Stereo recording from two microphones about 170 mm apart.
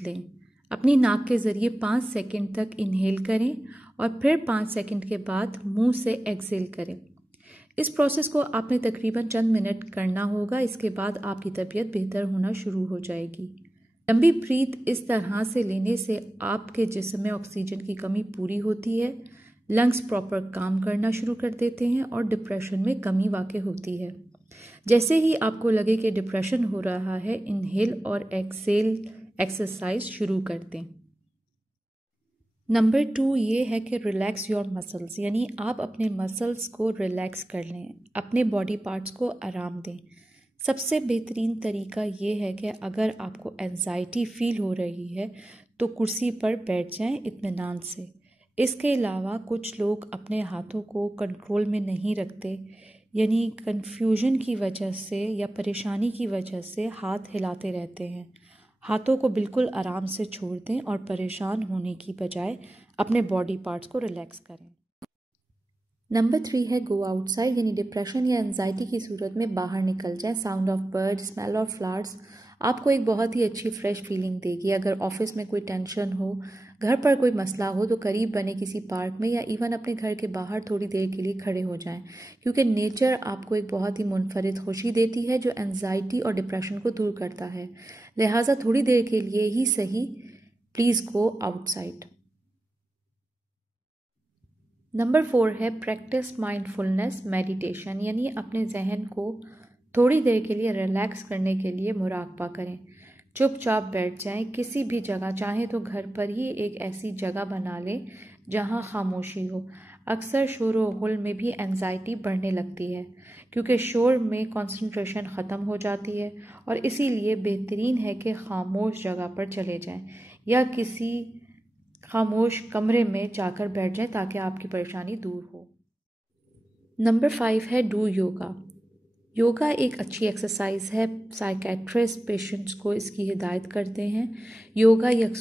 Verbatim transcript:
लें। अपनी नाक के ज़रिए पाँच सेकंड तक इनहेल करें और फिर पाँच सेकंड के बाद मुंह से एक्सहेल करें। इस प्रोसेस को आपने तकरीबन चंद मिनट करना होगा। इसके बाद आपकी तबीयत बेहतर होना शुरू हो जाएगी। लंबी ब्रीथ इस तरह से लेने से आपके जिस्म में ऑक्सीजन की कमी पूरी होती है, लंग्स प्रॉपर काम करना शुरू कर देते हैं और डिप्रेशन में कमी वाक़ई होती है। जैसे ही आपको लगे कि डिप्रेशन हो रहा है, इनहेल और एक्सहेल एक्सरसाइज शुरू कर दें। नंबर टू ये है कि रिलैक्स योर मसल्स, यानी आप अपने मसल्स को रिलैक्स कर लें, अपने बॉडी पार्ट्स को आराम दें। सबसे बेहतरीन तरीका ये है कि अगर आपको एंजाइटी फ़ील हो रही है तो कुर्सी पर बैठ जाएं इत्मीनान से। इसके अलावा कुछ लोग अपने हाथों को कंट्रोल में नहीं रखते, यानी कन्फ्यूजन की वजह से या परेशानी की वजह से हाथ हिलाते रहते हैं। हाथों को बिल्कुल आराम से छोड़ दें और परेशान होने की बजाय अपने बॉडी पार्ट्स को रिलैक्स करें। नंबर थ्री है गो आउटसाइड, यानी डिप्रेशन या एंजाइटी की सूरत में बाहर निकल जाएं। Sound of bird, smell of flowers आपको एक बहुत ही अच्छी फ्रेश फीलिंग देगी। अगर ऑफिस में कोई टेंशन हो, घर पर कोई मसला हो, तो करीब बने किसी पार्क में या इवन अपने घर के बाहर थोड़ी देर के लिए खड़े हो जाएं, क्योंकि नेचर आपको एक बहुत ही मुनफरिद खुशी देती है जो एंजाइटी और डिप्रेशन को दूर करता है। लिहाजा थोड़ी देर के लिए ही सही, please go outside. Number four है प्रैक्टिस माइंडफुलनेस मेडिटेशन, यानी अपने जहन को थोड़ी देर के लिए रिलैक्स करने के लिए मुराकबा करें। चुपचाप बैठ जाएं किसी भी जगह, चाहे तो घर पर ही एक ऐसी जगह बना लें जहां खामोशी हो। अक्सर शोर व गुल में भी एंजाइटी बढ़ने लगती है, क्योंकि शोर में कंसंट्रेशन ख़त्म हो जाती है और इसीलिए बेहतरीन है कि खामोश जगह पर चले जाएं या किसी खामोश कमरे में जाकर बैठ जाएं ताकि आपकी परेशानी दूर हो। नंबर फाइव है डू योगा। योगा एक अच्छी एक्सरसाइज है। साइकेट्रिस्ट पेशेंट्स को इसकी हिदायत करते हैं। योगा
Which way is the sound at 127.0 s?
5° right (ahead or behind).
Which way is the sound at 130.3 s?
Centre (ahead or behind).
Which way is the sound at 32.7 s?
Centre (ahead or behind).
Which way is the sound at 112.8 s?
15° right (ahead or behind).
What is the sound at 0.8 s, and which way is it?
A woman's voice, 5° right (ahead or behind).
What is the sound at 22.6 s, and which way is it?
A woman's voice, 15° right (ahead or behind).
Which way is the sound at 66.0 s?
20° right (ahead or behind).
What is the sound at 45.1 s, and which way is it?
A woman's voice, 5° right (ahead or behind).